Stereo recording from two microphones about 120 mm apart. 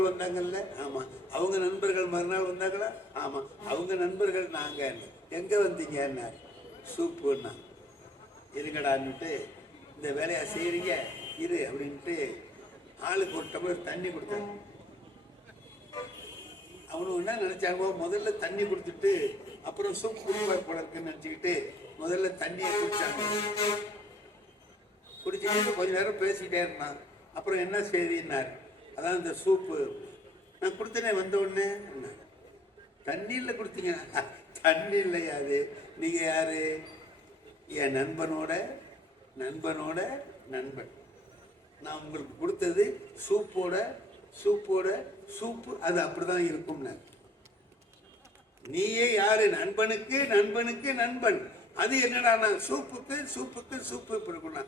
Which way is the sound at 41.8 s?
20° left (ahead or behind).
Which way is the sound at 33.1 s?
20° left (ahead or behind).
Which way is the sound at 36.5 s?
20° left (ahead or behind).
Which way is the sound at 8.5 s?
20° left (ahead or behind).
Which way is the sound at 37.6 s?
20° left (ahead or behind).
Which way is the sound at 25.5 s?
25° left (ahead or behind).